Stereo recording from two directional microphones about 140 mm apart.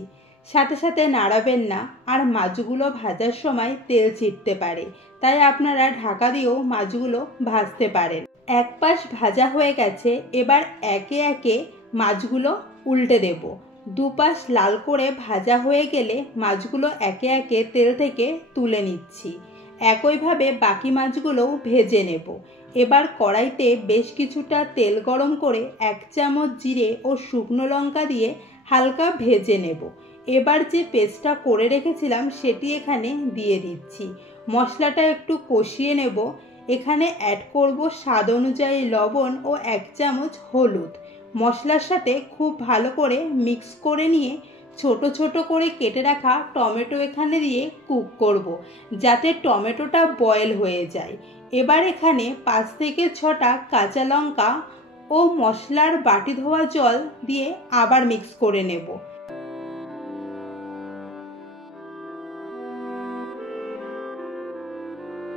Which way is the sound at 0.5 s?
45° left (ahead or behind).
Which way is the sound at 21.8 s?
50° left (ahead or behind).